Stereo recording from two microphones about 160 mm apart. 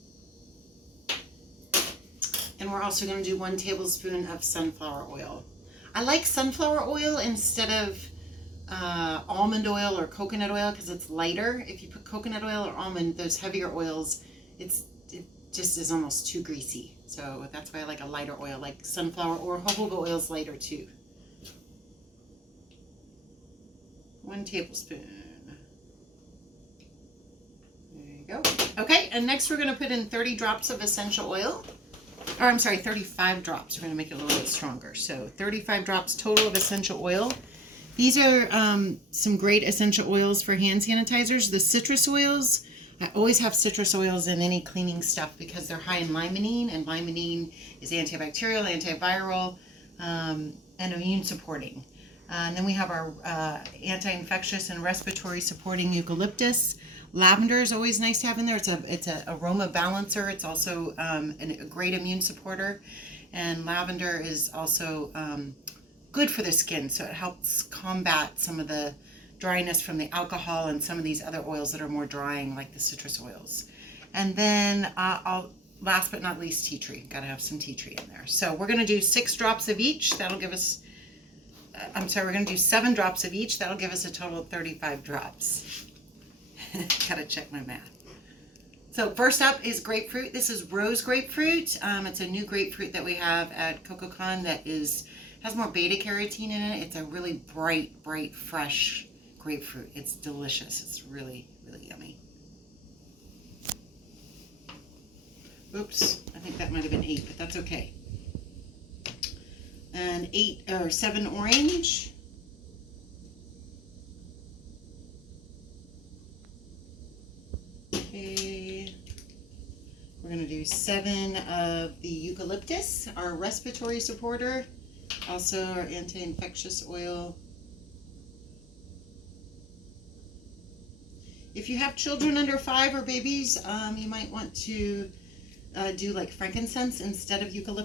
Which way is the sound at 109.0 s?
35° left (ahead or behind).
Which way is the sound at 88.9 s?
10° right (ahead or behind).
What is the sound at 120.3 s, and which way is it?
Speech, 40° left (ahead or behind).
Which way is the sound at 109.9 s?
30° left (ahead or behind).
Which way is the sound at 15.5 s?
Centre (ahead or behind).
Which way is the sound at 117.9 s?
30° left (ahead or behind).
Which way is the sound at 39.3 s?
65° right (ahead or behind).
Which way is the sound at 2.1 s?
Centre (ahead or behind).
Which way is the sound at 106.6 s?
25° left (ahead or behind).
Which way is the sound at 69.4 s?
5° right (ahead or behind).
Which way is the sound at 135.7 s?
30° left (ahead or behind).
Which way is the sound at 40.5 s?
55° right (ahead or behind).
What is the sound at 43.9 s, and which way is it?
Speech, 30° right (ahead or behind).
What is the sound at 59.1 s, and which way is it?
Speech, 15° right (ahead or behind).